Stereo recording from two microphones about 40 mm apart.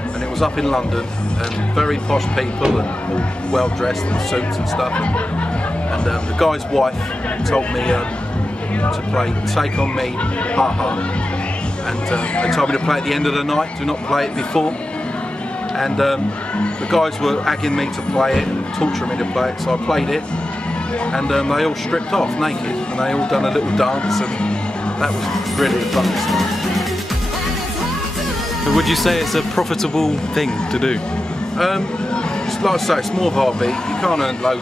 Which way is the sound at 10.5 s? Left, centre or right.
Left.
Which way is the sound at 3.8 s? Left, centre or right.
Centre.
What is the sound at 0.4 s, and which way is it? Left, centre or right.
Speech, centre.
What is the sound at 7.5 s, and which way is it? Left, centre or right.
Speech, left.